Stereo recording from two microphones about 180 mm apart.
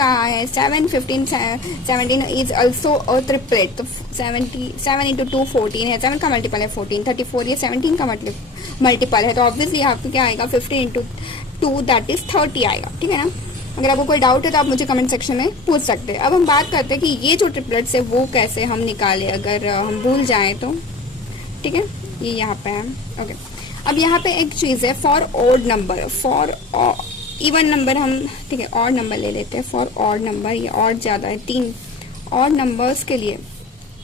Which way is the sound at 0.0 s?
20° left (ahead or behind).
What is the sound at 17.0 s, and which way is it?
A woman's voice, 25° left (ahead or behind).